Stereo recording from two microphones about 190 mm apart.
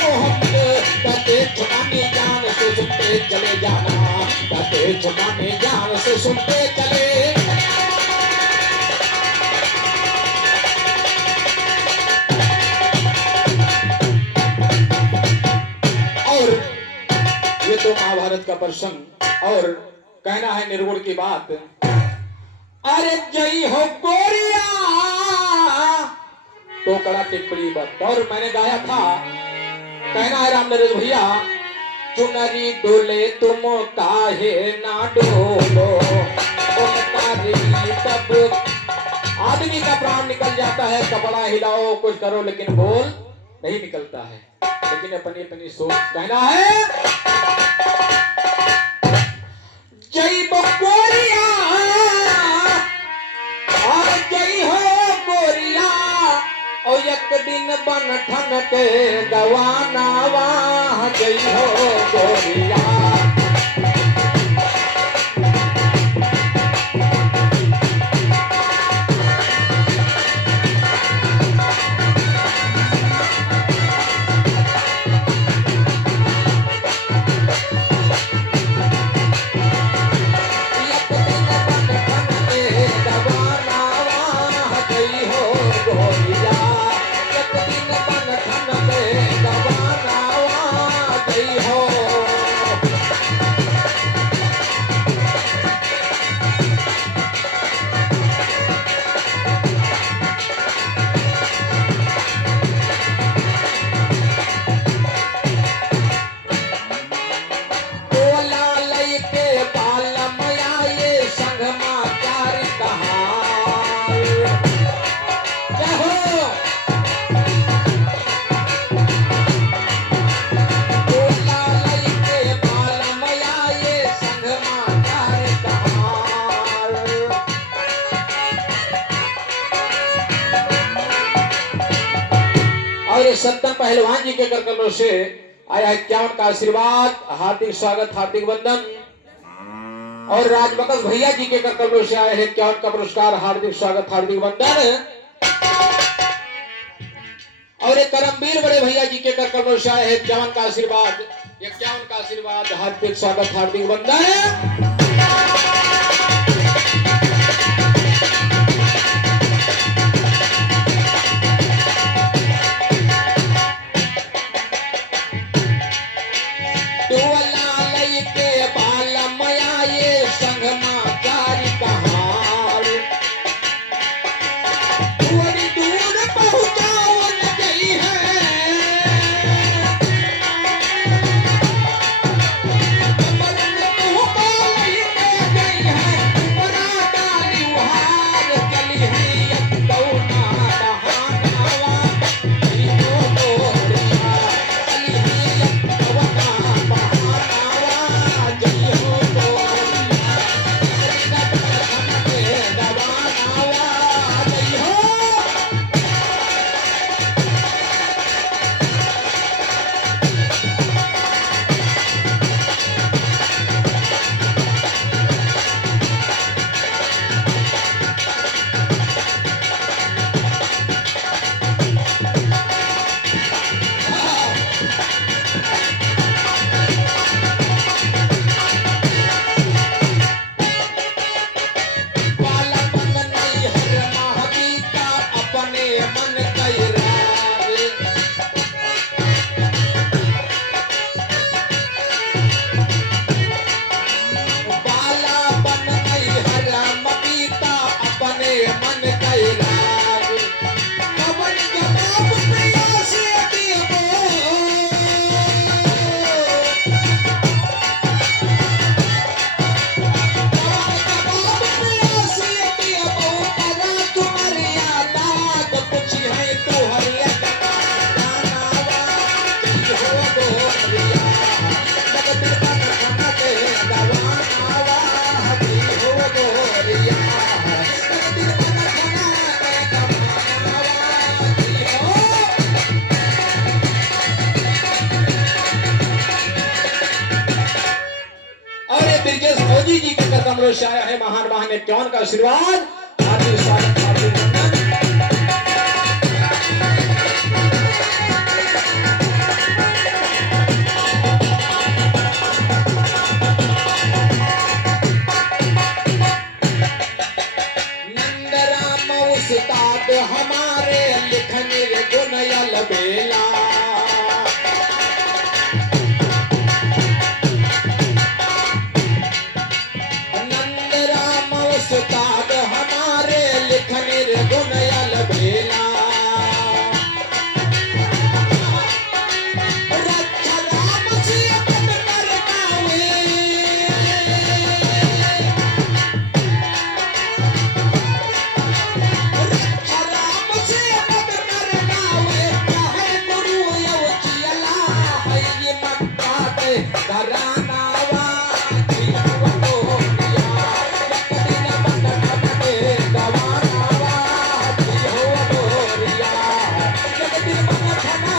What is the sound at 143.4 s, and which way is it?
Speech, 65° left (ahead or behind).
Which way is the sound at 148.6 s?
40° left (ahead or behind).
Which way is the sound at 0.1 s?
40° left (ahead or behind).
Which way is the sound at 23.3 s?
35° left (ahead or behind).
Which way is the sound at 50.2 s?
65° left (ahead or behind).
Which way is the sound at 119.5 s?
60° left (ahead or behind).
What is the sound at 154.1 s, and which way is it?
Speech, 65° left (ahead or behind).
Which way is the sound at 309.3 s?
55° left (ahead or behind).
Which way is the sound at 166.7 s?
35° left (ahead or behind).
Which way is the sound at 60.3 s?
60° left (ahead or behind).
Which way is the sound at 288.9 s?
70° left (ahead or behind).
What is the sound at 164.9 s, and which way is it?
Music, 65° left (ahead or behind).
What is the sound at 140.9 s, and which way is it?
Speech, 60° left (ahead or behind).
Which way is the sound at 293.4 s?
35° left (ahead or behind).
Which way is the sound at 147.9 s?
60° left (ahead or behind).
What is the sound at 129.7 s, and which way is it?
Music, 60° left (ahead or behind).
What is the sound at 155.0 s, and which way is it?
Music, 65° left (ahead or behind).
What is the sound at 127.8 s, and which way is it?
Music, 60° left (ahead or behind).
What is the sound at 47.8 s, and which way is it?
Music, 65° left (ahead or behind).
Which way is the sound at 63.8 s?
60° left (ahead or behind).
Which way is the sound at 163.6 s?
65° left (ahead or behind).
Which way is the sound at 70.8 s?
60° left (ahead or behind).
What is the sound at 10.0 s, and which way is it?
Music, 35° left (ahead or behind).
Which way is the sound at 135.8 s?
60° left (ahead or behind).